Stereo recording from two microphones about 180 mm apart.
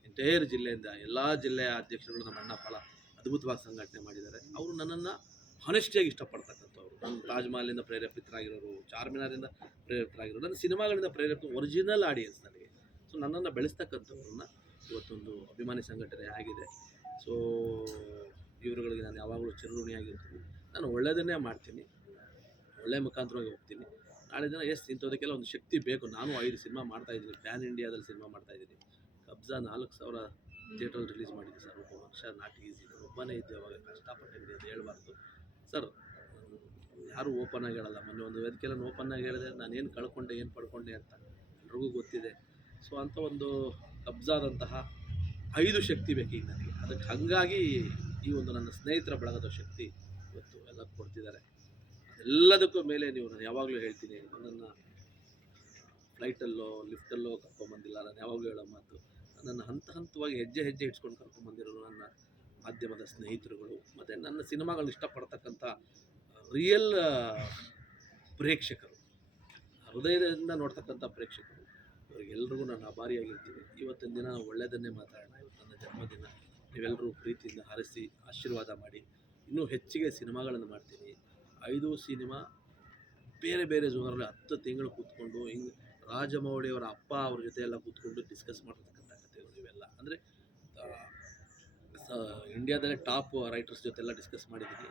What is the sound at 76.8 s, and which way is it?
Speech, 5° left (ahead or behind).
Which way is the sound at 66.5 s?
10° left (ahead or behind).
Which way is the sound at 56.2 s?
5° left (ahead or behind).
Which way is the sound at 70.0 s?
5° left (ahead or behind).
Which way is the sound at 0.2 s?
5° left (ahead or behind).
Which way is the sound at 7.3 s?
5° left (ahead or behind).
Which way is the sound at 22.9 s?
5° left (ahead or behind).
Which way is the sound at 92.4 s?
5° left (ahead or behind).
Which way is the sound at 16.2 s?
5° left (ahead or behind).